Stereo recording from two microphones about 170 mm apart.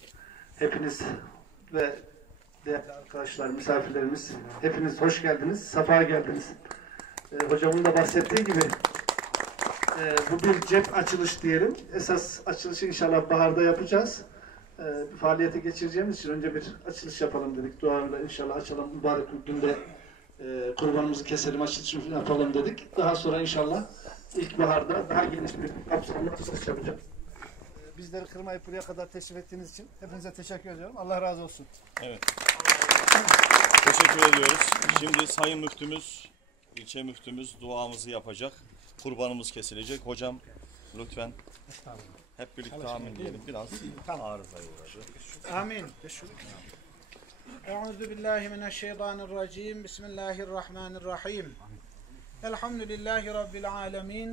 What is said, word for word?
Hepiniz ve değerli arkadaşlar, misafirlerimiz, hepiniz hoş geldiniz, safa geldiniz. Ee, hocamın da bahsettiği gibi e, bu bir cep açılış diyelim. Esas açılışı inşallah baharda yapacağız. E, bir faaliyete geçireceğimiz için önce bir açılış yapalım dedik. Duayla inşallah açalım. Mübarek günde e, kurbanımızı keselim, açılışımızı yapalım dedik. Daha sonra inşallah ilkbaharda daha geniş bir kapsamlı açılış yapacağım. E, bizleri kırmayıp buraya kadar teşrif ettiğiniz için hepinize teşekkür ediyorum. Allah razı olsun. Evet. Teşekkür ediyoruz. Şimdi Sayın Müftümüz, ilçe müftümüz duamızı yapacak. Kurbanımız kesilecek. Hocam lütfen hep birlikte amin diyelim. Biraz arızaya uğradı. Amin. Euzu billahi mineşşeytanirracim. Bismillahirrahmanirrahim. Elhamdülillahi rabbil alamin.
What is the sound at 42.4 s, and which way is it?
A man's voice, 20° left (ahead or behind).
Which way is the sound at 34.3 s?
20° left (ahead or behind).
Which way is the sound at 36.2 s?
40° left (ahead or behind).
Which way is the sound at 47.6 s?
50° left (ahead or behind).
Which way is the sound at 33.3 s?
20° left (ahead or behind).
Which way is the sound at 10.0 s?
50° left (ahead or behind).